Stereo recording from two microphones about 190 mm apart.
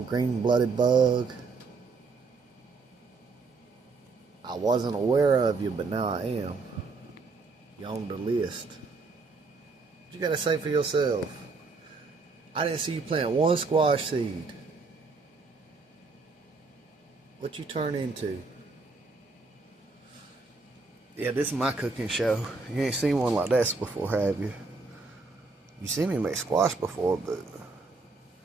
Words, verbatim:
Green-blooded bug. I wasn't aware of you, but now I am. You're on the list. What you gotta say for yourself? I didn't see you plant one squash seed. What you turn into? Yeah, this is my cooking show. You ain't seen one like this before, have you? You seen me make squash before, but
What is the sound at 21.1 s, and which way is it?
Speech, 10° right (ahead or behind).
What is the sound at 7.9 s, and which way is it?
Speech, 25° right (ahead or behind).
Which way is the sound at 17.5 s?
25° right (ahead or behind).